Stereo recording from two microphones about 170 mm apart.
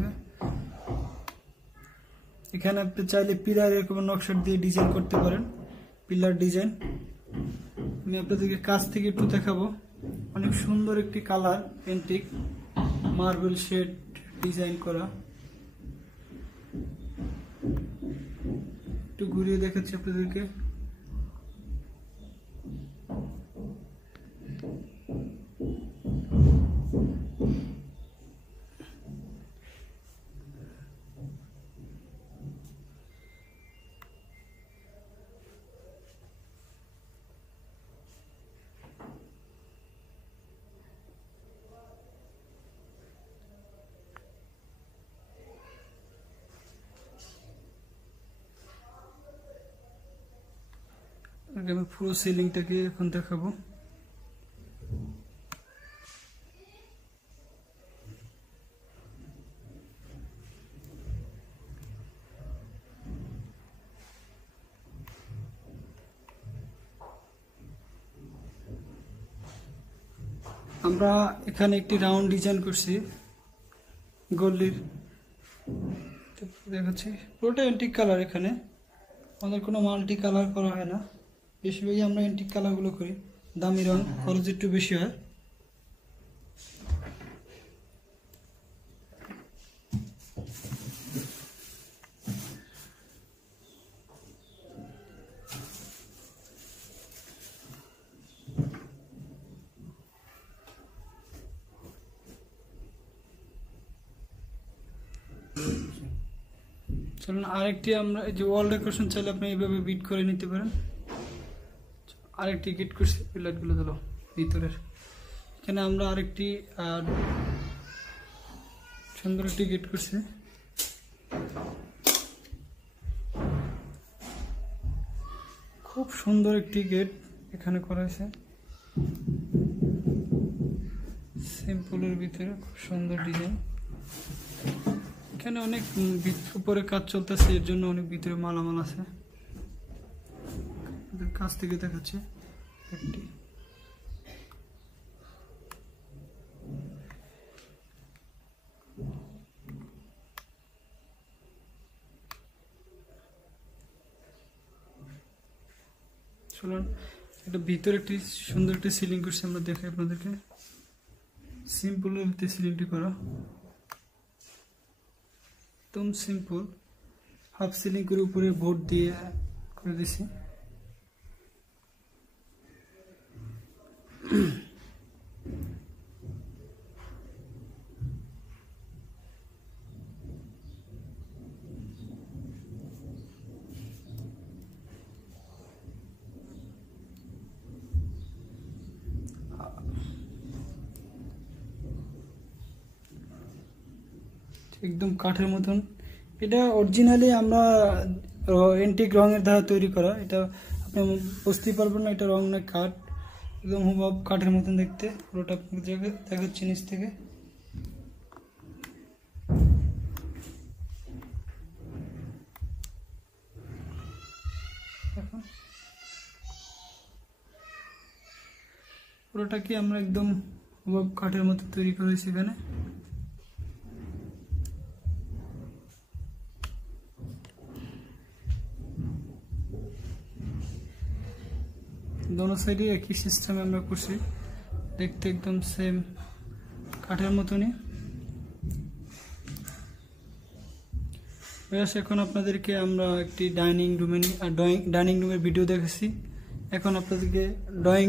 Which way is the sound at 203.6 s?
Centre (ahead or behind).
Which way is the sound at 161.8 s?
5° right (ahead or behind).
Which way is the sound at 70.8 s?
15° right (ahead or behind).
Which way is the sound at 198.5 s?
5° right (ahead or behind).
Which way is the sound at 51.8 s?
10° right (ahead or behind).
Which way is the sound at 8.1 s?
10° right (ahead or behind).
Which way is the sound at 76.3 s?
Centre (ahead or behind).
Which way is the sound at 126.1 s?
15° left (ahead or behind).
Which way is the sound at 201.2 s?
Centre (ahead or behind).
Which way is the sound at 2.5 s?
15° right (ahead or behind).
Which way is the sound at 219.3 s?
5° right (ahead or behind).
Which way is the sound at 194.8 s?
15° right (ahead or behind).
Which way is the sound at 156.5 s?
5° right (ahead or behind).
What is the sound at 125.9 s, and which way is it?
Speech, centre (ahead or behind).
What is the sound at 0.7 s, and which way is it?
Music, centre (ahead or behind).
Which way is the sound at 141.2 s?
10° right (ahead or behind).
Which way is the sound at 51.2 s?
10° right (ahead or behind).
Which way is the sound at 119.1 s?
Centre (ahead or behind).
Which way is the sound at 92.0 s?
Centre (ahead or behind).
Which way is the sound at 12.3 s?
Centre (ahead or behind).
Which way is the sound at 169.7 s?
15° right (ahead or behind).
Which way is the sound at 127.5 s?
5° left (ahead or behind).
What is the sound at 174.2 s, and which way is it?
Throat clearing, 20° right (ahead or behind).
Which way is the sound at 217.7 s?
Centre (ahead or behind).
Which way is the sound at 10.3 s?
15° right (ahead or behind).